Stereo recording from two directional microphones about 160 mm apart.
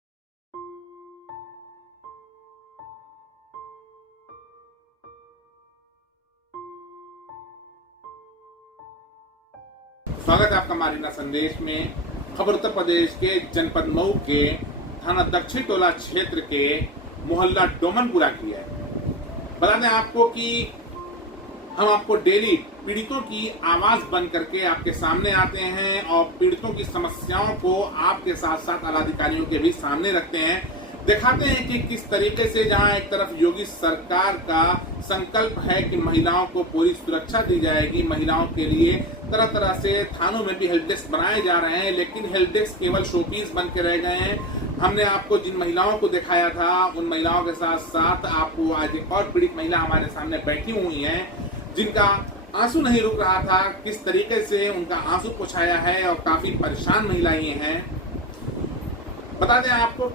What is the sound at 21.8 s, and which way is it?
Speech, 30° left (ahead or behind).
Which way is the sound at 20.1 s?
30° left (ahead or behind).